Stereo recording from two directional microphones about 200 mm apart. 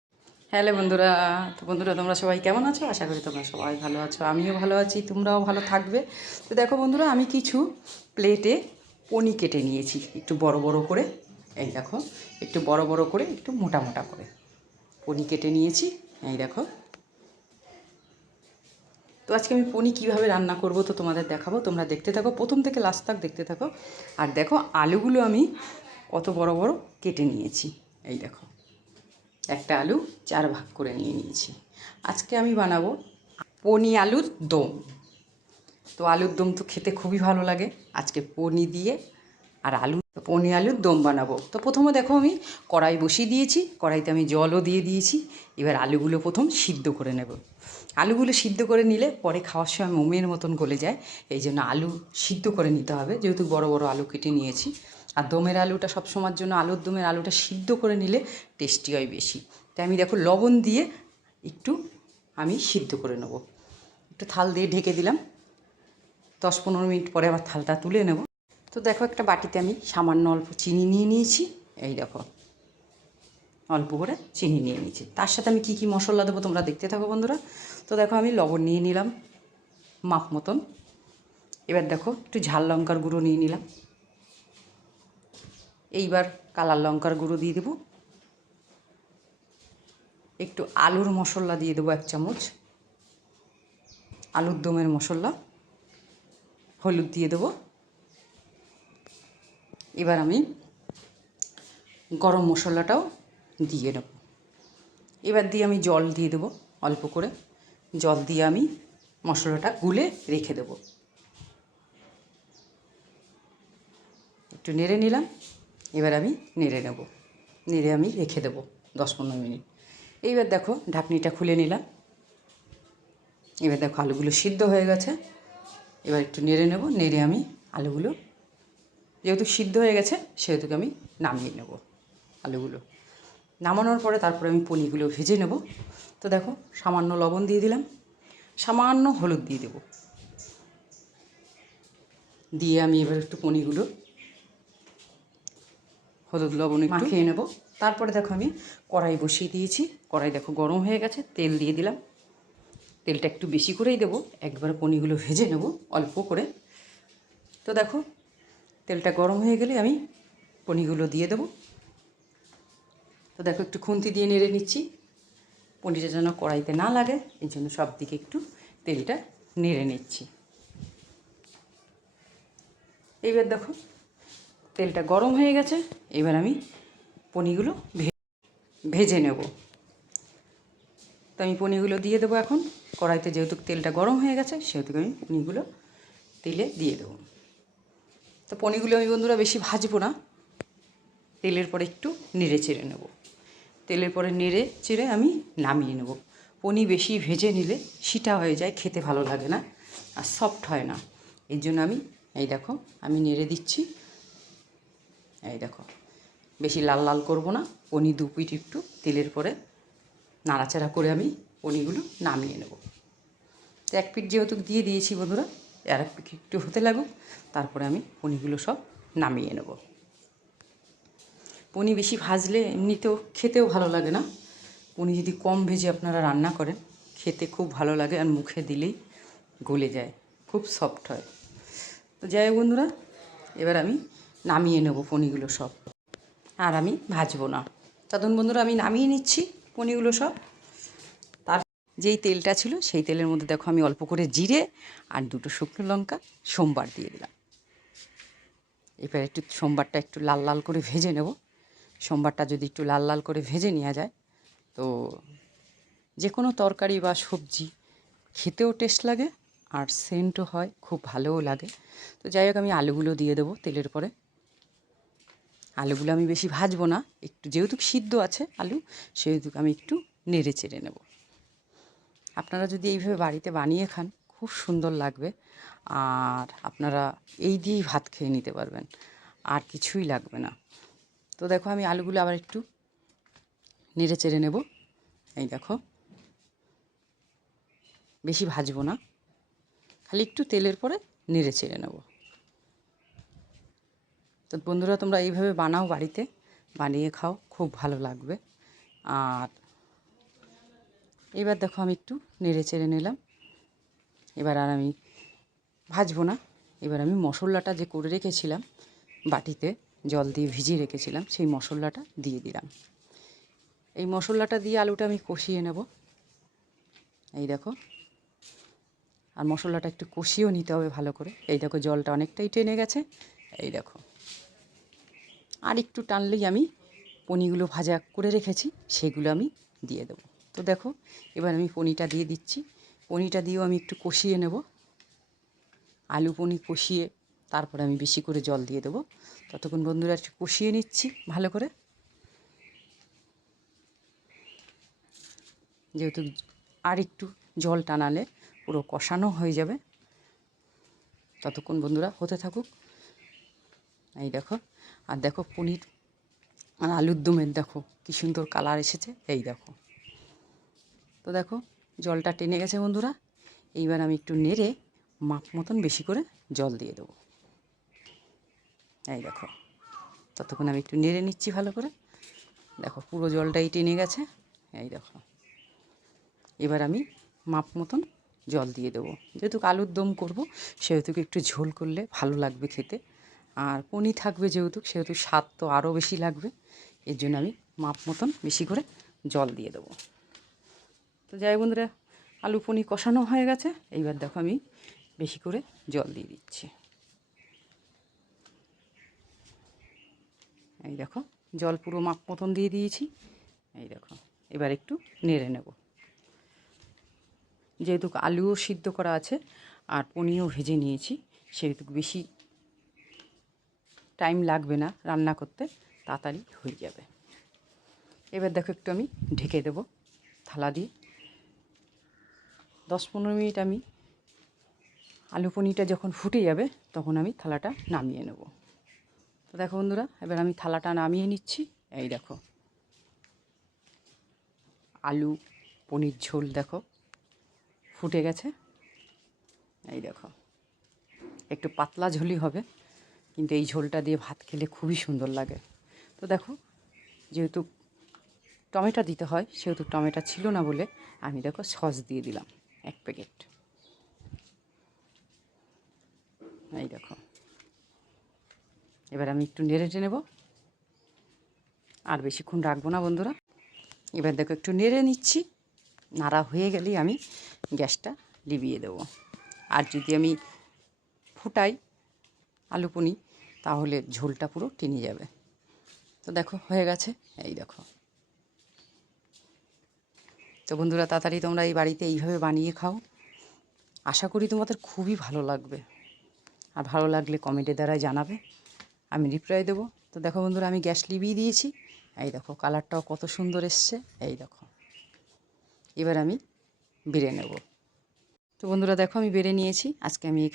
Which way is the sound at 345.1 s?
30° right (ahead or behind).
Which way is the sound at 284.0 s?
15° right (ahead or behind).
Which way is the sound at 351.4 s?
10° right (ahead or behind).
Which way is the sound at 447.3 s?
5° right (ahead or behind).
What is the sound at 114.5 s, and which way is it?
Speech, 10° right (ahead or behind).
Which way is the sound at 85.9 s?
10° right (ahead or behind).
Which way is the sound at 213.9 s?
10° right (ahead or behind).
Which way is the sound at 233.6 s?
10° right (ahead or behind).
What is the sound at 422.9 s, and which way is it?
Speech, 5° left (ahead or behind).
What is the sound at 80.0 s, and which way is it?
Speech, 5° right (ahead or behind).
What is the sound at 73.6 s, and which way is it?
Speech, 10° right (ahead or behind).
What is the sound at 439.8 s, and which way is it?
Speech, 5° right (ahead or behind).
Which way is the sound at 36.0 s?
10° right (ahead or behind).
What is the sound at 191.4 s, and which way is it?
Speech, 5° right (ahead or behind).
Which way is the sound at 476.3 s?
15° right (ahead or behind).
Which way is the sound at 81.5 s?
10° right (ahead or behind).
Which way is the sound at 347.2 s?
10° right (ahead or behind).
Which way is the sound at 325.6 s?
15° right (ahead or behind).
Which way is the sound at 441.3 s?
10° right (ahead or behind).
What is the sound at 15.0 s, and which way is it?
Speech, 15° right (ahead or behind).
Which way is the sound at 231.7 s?
15° right (ahead or behind).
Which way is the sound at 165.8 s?
10° right (ahead or behind).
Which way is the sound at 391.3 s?
5° right (ahead or behind).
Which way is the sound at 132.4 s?
20° right (ahead or behind).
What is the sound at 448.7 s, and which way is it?
Speech, 5° right (ahead or behind).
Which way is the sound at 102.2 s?
15° right (ahead or behind).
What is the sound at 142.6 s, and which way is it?
Speech, 15° right (ahead or behind).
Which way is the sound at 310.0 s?
5° right (ahead or behind).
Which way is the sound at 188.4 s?
5° right (ahead or behind).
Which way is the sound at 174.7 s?
10° right (ahead or behind).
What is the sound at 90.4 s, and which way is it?
Speech, 10° right (ahead or behind).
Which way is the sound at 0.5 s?
5° right (ahead or behind).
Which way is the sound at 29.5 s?
10° right (ahead or behind).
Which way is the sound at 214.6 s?
10° right (ahead or behind).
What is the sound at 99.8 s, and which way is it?
Speech, 15° right (ahead or behind).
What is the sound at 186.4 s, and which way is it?
A man's voice, 5° right (ahead or behind).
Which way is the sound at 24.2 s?
10° right (ahead or behind).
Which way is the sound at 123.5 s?
10° right (ahead or behind).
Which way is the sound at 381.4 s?
5° right (ahead or behind).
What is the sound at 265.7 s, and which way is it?
Speech, 10° right (ahead or behind).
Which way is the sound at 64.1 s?
10° right (ahead or behind).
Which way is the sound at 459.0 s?
5° right (ahead or behind).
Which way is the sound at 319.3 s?
10° right (ahead or behind).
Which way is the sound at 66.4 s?
10° right (ahead or behind).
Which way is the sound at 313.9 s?
10° right (ahead or behind).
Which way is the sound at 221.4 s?
10° right (ahead or behind).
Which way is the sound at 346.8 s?
10° right (ahead or behind).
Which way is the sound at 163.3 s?
10° right (ahead or behind).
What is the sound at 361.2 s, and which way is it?
Speech, 10° right (ahead or behind).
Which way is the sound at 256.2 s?
10° right (ahead or behind).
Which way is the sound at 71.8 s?
15° right (ahead or behind).